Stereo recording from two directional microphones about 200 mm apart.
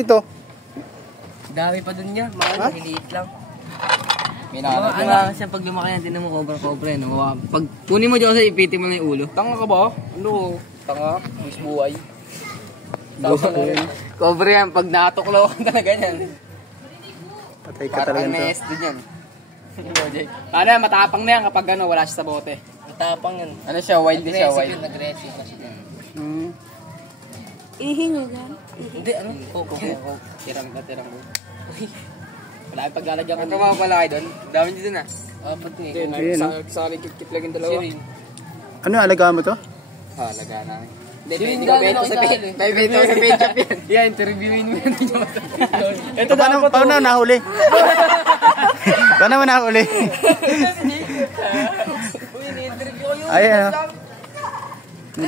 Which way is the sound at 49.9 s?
35° right (ahead or behind).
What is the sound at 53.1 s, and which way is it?
Speech, 15° right (ahead or behind).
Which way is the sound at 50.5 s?
5° right (ahead or behind).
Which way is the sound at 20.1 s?
40° right (ahead or behind).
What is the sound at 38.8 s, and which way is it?
Speech, 20° right (ahead or behind).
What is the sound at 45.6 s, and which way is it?
Speech, 35° right (ahead or behind).